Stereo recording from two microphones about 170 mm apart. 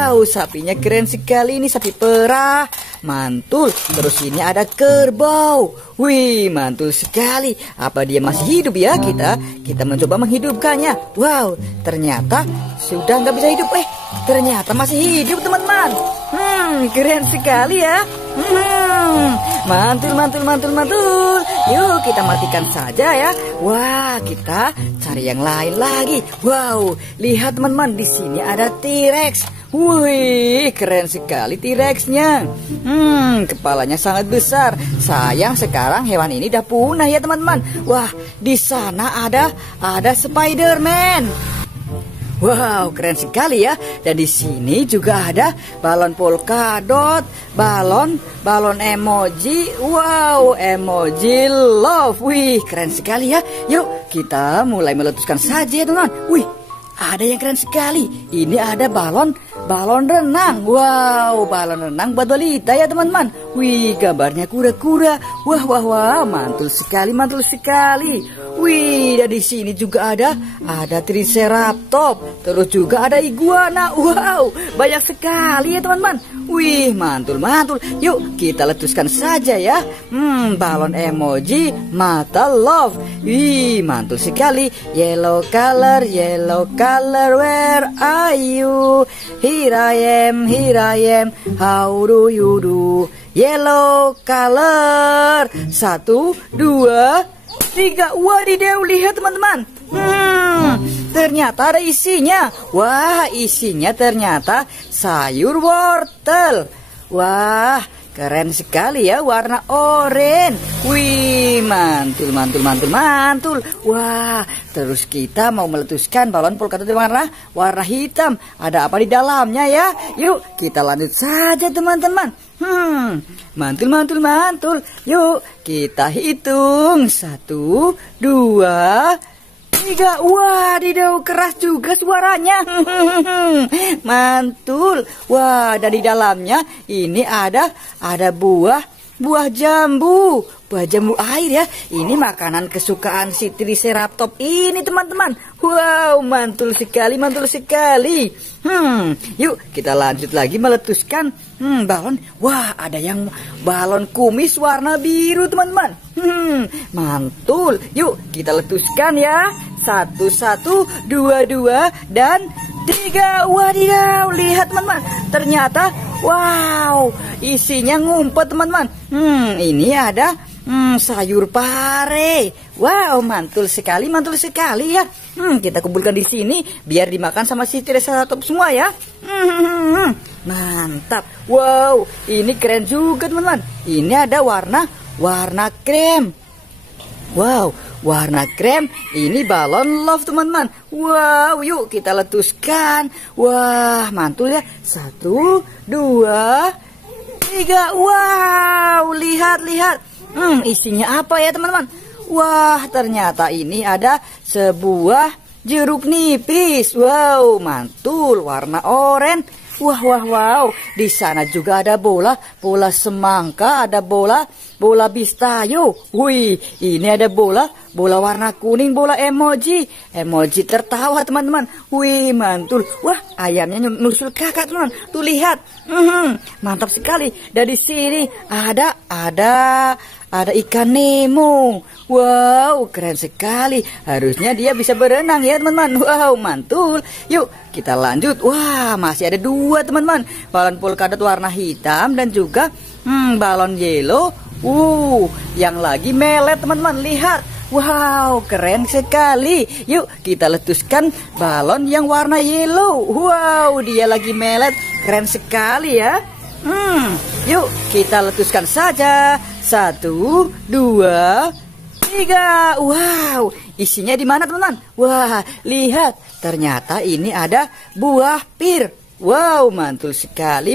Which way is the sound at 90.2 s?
Centre (ahead or behind).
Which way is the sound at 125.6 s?
Centre (ahead or behind).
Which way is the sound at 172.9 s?
15° right (ahead or behind).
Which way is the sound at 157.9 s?
Centre (ahead or behind).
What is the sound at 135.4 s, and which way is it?
A woman's voice, centre (ahead or behind).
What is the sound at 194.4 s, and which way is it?
A woman's voice, 15° left (ahead or behind).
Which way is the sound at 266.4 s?
Centre (ahead or behind).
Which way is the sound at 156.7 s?
Centre (ahead or behind).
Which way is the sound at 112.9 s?
Centre (ahead or behind).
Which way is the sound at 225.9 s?
Centre (ahead or behind).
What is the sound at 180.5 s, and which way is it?
Speech, 25° left (ahead or behind).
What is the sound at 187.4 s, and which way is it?
Speech, centre (ahead or behind).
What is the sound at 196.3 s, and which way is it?
Speech, centre (ahead or behind).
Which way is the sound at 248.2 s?
10° left (ahead or behind).